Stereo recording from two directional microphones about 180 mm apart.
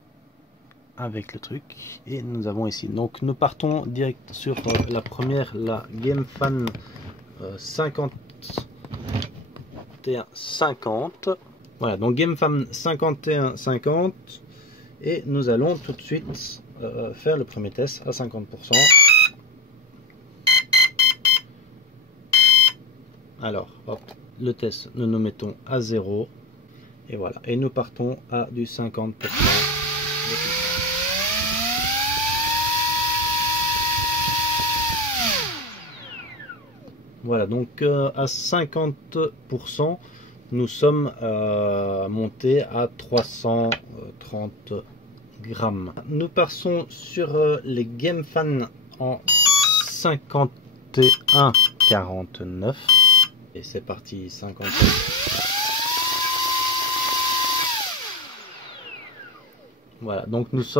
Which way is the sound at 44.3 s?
50° left (ahead or behind).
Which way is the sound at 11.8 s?
35° left (ahead or behind).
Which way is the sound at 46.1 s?
50° left (ahead or behind).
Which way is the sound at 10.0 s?
35° left (ahead or behind).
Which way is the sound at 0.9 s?
10° left (ahead or behind).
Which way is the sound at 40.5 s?
40° left (ahead or behind).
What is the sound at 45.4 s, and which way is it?
Speech, 40° left (ahead or behind).